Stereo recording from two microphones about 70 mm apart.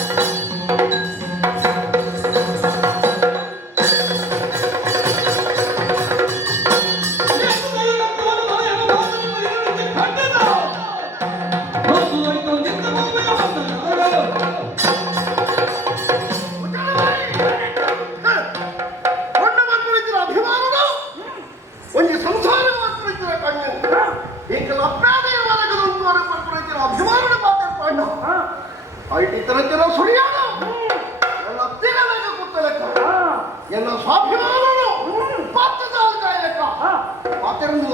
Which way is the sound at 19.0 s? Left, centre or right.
Right.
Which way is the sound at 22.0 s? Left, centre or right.
Right.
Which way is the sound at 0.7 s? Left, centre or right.
Right.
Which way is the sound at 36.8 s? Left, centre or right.
Right.